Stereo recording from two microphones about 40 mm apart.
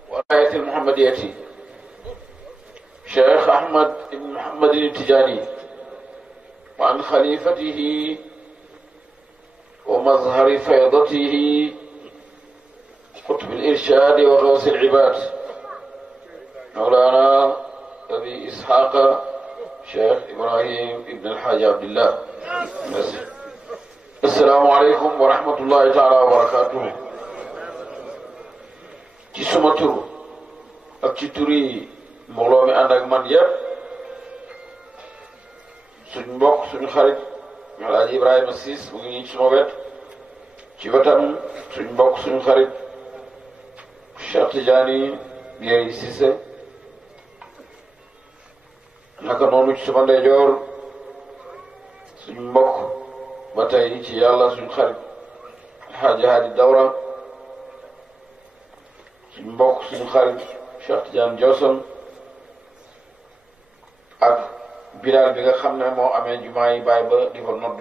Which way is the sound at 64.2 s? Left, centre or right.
Centre.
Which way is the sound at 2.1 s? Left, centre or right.
Right.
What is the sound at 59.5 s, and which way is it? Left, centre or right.
A man's voice, centre.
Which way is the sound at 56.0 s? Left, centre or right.
Right.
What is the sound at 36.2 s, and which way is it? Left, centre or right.
A man's voice, right.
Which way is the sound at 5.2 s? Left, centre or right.
Right.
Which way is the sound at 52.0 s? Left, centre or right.
Right.